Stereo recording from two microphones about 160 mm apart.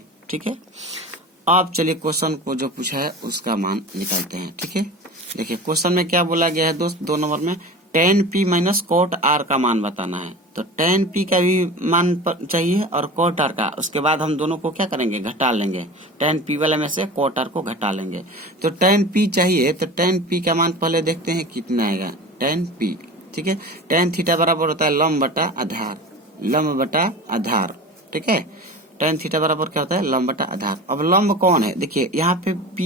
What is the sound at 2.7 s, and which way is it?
Speech, 65° right (ahead or behind).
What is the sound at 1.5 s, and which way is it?
Speech, 45° right (ahead or behind).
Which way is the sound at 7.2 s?
50° right (ahead or behind).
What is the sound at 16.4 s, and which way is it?
Speech, 45° right (ahead or behind).